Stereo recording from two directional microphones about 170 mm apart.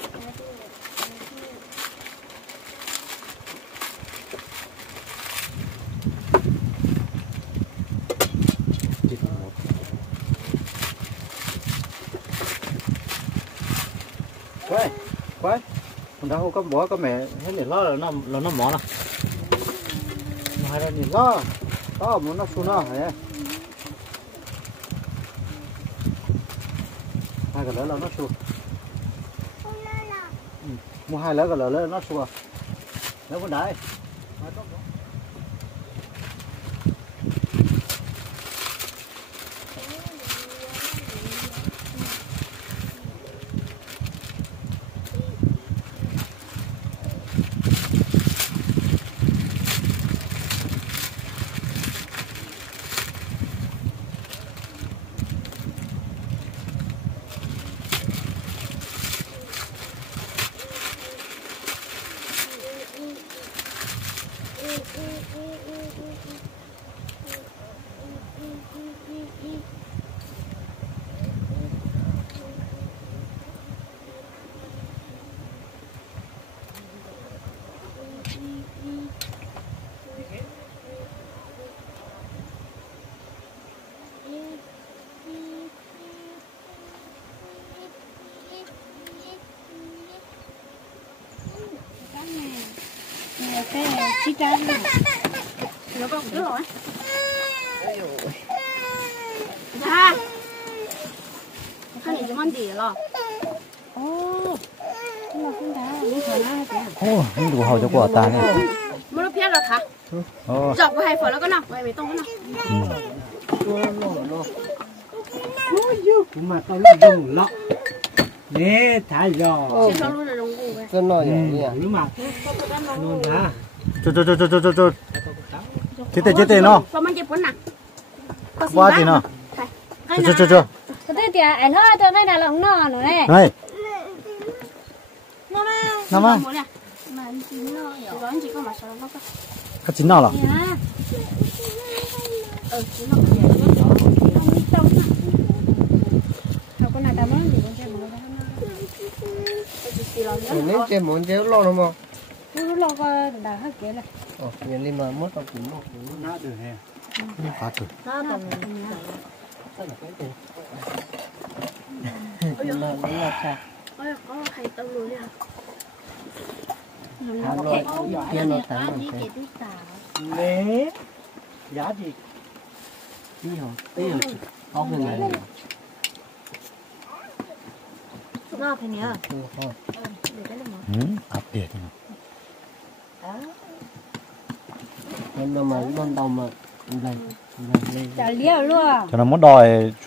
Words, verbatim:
quay quay mình đã không có bỏ có mẹ hết để lo là nó là nó mỏ nè mà ra để lo đó muốn nó xuống nó hả hai cái lớn là nó xuống mua hai lớn cái lớn nó xuống nếu con đáy cái chi cha nó có đứa rồi ha cái này chúng ăn gì rồi ô nó không đá nó thở ra thế ô nó đủ hậu cho quả ta này mới nó biết là thà chọc cái hai phần nó có nào vậy mày tông nó nào cũng mà tao nó dùng lọ nè thái giò chân nó nhỉ mà non ra cho cho cho cho cho cho chết tê chết tê nó quá gì nó cho cho cho cái thì anh hơi cho đây là lỏng nò nữa này này năm á cái chín nò là nếu chơi muốn chơi lo không không? Nó lo qua đã hết kia này. Ồ, nhìn đi mà mất tao cũng mất cũng nát được nè. Nó phá được. Nát rồi. Sao là cái gì? Ôi giời, nó là sao? Ôi có hay tao luôn nha. Nó rồi, kia nó thắng rồi. Nè. Giá gì? Đi hả? Đi hả? Không cái này. Nó thế nhỉ? Ừ, áp điện mà. Nó mà nó đâu mà lên lên lên. Chả liêu luôn. Cho nó muốn đòi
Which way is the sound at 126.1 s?
15° left (ahead or behind).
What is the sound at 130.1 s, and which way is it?
Speech, 25° left (ahead or behind).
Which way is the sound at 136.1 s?
25° left (ahead or behind).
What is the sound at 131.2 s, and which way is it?
A woman's voice, 60° left (ahead or behind).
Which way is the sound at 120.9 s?
35° right (ahead or behind).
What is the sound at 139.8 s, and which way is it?
Speech, 30° left (ahead or behind).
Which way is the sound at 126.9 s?
10° right (ahead or behind).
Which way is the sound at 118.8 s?
75° right (ahead or behind).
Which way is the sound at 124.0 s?
15° left (ahead or behind).